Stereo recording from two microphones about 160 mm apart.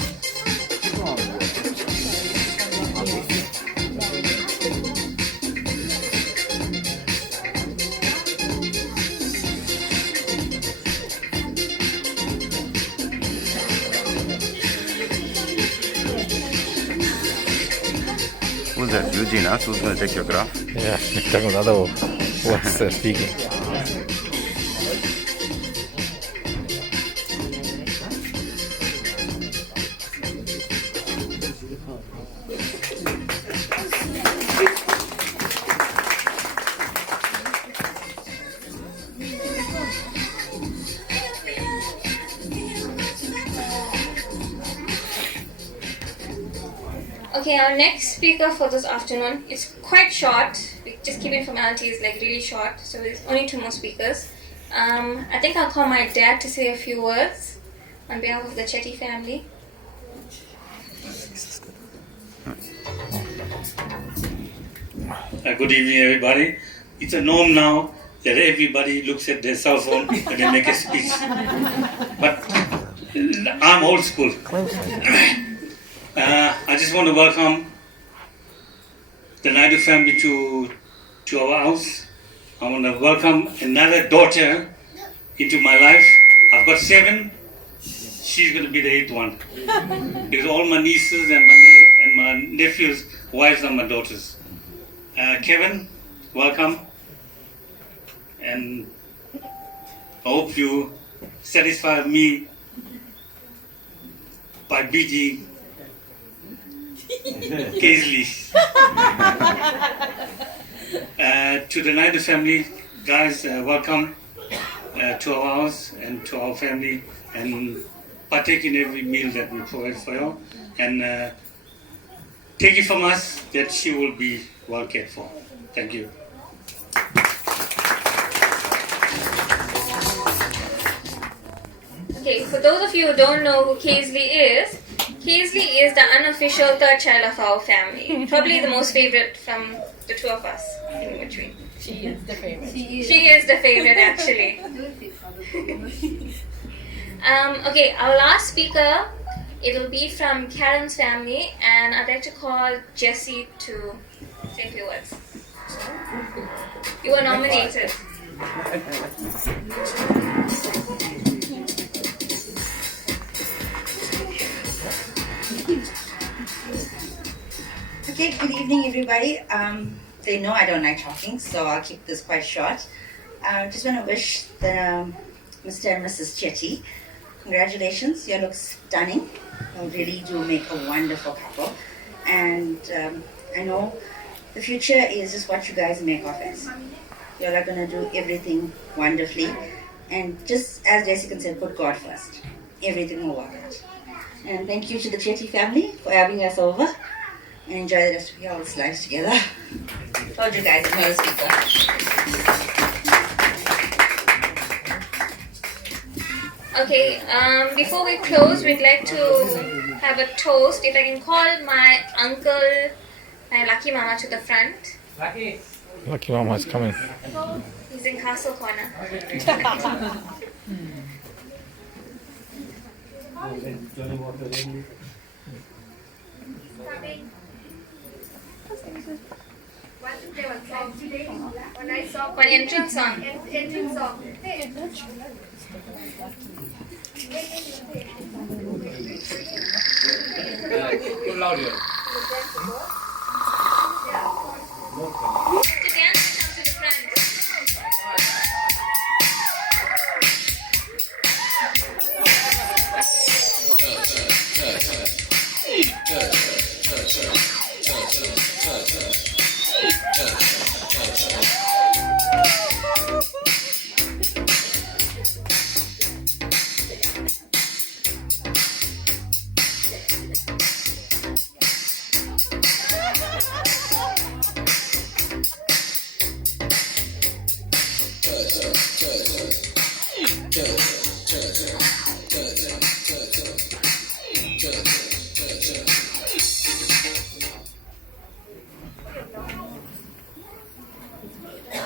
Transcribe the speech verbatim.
Who's Eugene, who's going to take your graph? Yeah, talking about what's uh, speaking. Okay, our next speaker for this afternoon is quite short. We just keep it formality, is like really short. So there's only two more speakers. Um, I think I'll call my dad to say a few words on behalf of the Chetty family. Uh, good evening, everybody. It's a norm now that everybody looks at their cell phone and they make a speech. But I'm old school. Uh, I just want to welcome the Naidu family to to our house. I want to welcome another daughter into my life. I've got seven. She's going to be the eighth one. Because all my nieces and my ne- and my nephews' wives are my daughters. Uh, Kevin, welcome. And I hope you satisfy me by beating Paisley. uh, to the Naidu family, guys, uh, welcome uh, to our house and to our family, and partake in every meal that we provide for you. And uh, take it from us that she will be well cared for. Thank you. Okay, for those of you who don't know who Paisley is, Paisley is the unofficial third child of our family. Probably the most favorite from the two of us in between. She is the favorite. She is, she is the favorite, actually. um, okay, our last speaker, it'll be from Karen's family, and I'd like to call Jessie to say a few words. You were nominated. Okay, good evening, everybody. Um, they know I don't like talking, so I'll keep this quite short. I uh, just want to wish the, um, Mister and Missus Chetty, congratulations. You look stunning. You really do make a wonderful couple. And um, I know the future is just what you guys make of it. You all are going to do everything wonderfully. And just as Jessica said, put God first. Everything will work out. And thank you to the Chetty family for having us over. And enjoy the rest of your lives together. Told you guys, I'm going to speak up. Okay, um, before we close, we'd like to have a toast. If I can call my uncle, my Lucky Mama, to the front. Lucky. Lucky Mama is coming. He's in Castle Corner. One entrance song. Entrance song. Too loud here. The dance comes to the front.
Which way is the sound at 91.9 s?
65° left (ahead or behind).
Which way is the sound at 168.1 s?
25° left (ahead or behind).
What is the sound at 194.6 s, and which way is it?
A woman's voice, 20° left (ahead or behind).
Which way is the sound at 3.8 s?
25° left (ahead or behind).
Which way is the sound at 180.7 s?
5° left (ahead or behind).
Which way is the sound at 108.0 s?
25° left (ahead or behind).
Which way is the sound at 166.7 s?
25° left (ahead or behind).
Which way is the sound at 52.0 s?
30° left (ahead or behind).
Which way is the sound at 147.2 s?
25° left (ahead or behind).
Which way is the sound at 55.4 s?
30° left (ahead or behind).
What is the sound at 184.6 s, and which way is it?
A woman's voice, 20° left (ahead or behind).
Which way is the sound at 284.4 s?
25° left (ahead or behind).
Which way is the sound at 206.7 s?
25° left (ahead or behind).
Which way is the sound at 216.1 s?
5° left (ahead or behind).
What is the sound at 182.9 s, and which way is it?
A woman's voice, 20° left (ahead or behind).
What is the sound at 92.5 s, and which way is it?
Speech, 55° left (ahead or behind).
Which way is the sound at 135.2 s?
25° left (ahead or behind).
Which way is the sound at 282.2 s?
65° left (ahead or behind).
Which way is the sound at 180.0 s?
20° left (ahead or behind).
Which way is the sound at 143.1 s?
25° left (ahead or behind).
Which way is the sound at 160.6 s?
30° left (ahead or behind).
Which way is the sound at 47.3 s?
30° left (ahead or behind).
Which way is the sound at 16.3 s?
25° left (ahead or behind).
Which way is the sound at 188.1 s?
20° left (ahead or behind).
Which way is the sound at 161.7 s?
30° left (ahead or behind).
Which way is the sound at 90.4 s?
55° left (ahead or behind).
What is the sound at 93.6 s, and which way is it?
Speech, 20° left (ahead or behind).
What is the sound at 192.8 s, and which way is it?
A woman's voice, 25° left (ahead or behind).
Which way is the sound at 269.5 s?
25° left (ahead or behind).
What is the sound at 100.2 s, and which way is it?
Speech, 25° left (ahead or behind).